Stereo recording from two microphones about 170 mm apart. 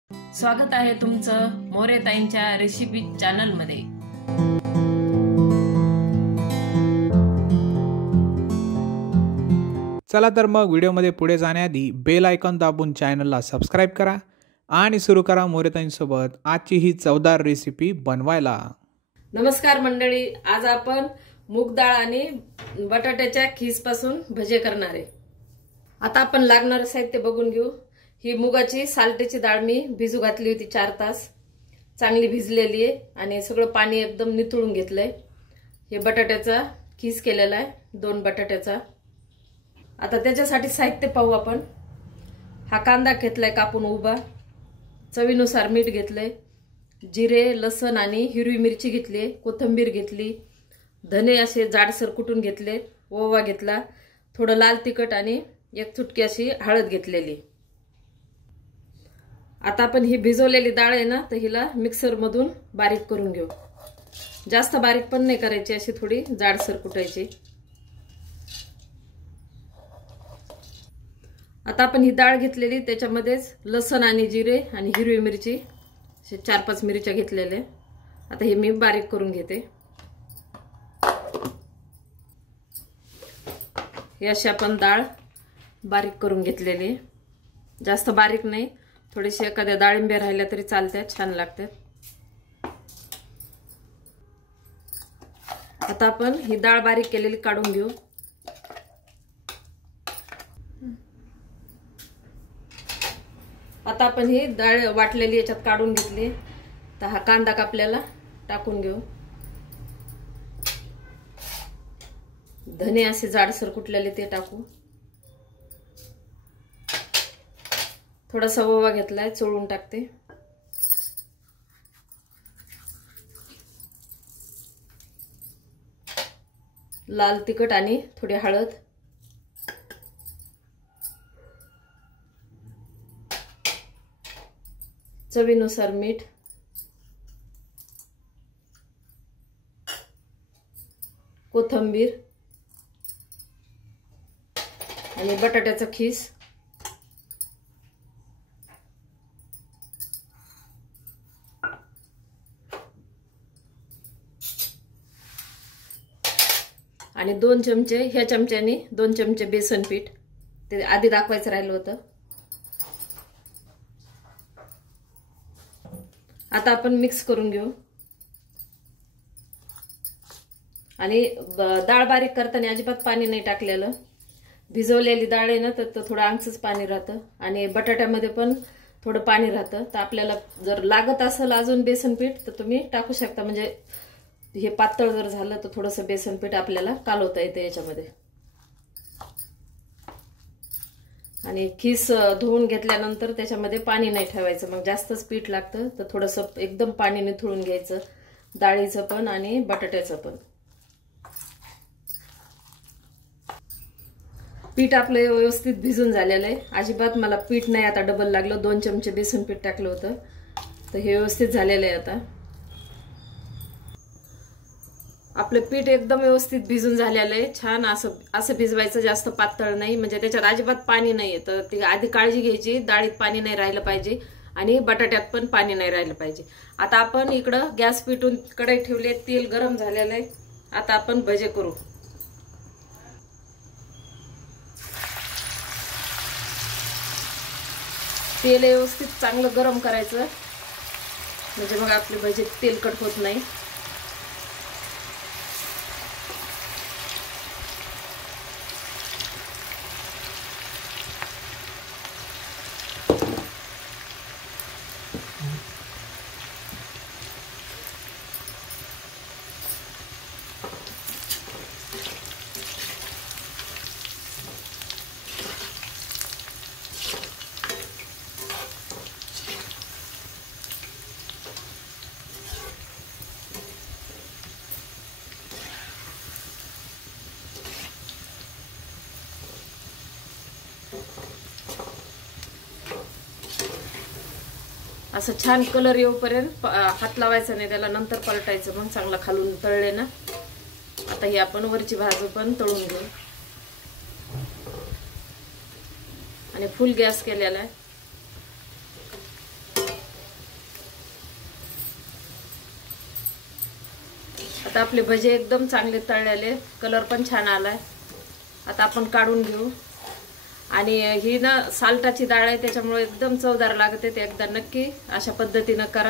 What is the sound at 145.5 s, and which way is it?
Speech, 60° left (ahead or behind).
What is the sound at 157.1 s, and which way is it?
Speech, 70° left (ahead or behind).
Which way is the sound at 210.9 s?
60° left (ahead or behind).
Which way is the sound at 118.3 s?
60° left (ahead or behind).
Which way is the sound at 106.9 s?
65° left (ahead or behind).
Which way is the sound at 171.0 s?
50° left (ahead or behind).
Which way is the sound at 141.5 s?
55° left (ahead or behind).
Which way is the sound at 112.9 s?
60° left (ahead or behind).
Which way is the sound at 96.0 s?
70° left (ahead or behind).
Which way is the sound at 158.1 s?
70° left (ahead or behind).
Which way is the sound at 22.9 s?
60° left (ahead or behind).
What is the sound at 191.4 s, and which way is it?
A woman's voice, 45° left (ahead or behind).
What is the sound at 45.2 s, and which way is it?
A woman's voice, 60° left (ahead or behind).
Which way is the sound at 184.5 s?
45° left (ahead or behind).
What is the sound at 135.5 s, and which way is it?
Speech, 60° left (ahead or behind).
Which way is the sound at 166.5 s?
60° left (ahead or behind).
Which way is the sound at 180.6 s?
45° left (ahead or behind).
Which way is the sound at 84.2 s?
65° left (ahead or behind).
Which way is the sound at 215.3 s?
80° left.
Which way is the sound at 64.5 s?
65° left (ahead or behind).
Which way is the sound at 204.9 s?
55° left (ahead or behind).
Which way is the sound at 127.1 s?
55° left (ahead or behind).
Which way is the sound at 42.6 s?
60° left (ahead or behind).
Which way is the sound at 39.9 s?
55° left (ahead or behind).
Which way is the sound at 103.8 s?
50° left (ahead or behind).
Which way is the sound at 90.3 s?
70° left (ahead or behind).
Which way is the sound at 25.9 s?
70° left (ahead or behind).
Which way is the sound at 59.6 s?
65° left (ahead or behind).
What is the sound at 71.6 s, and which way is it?
A woman's voice, 60° left (ahead or behind).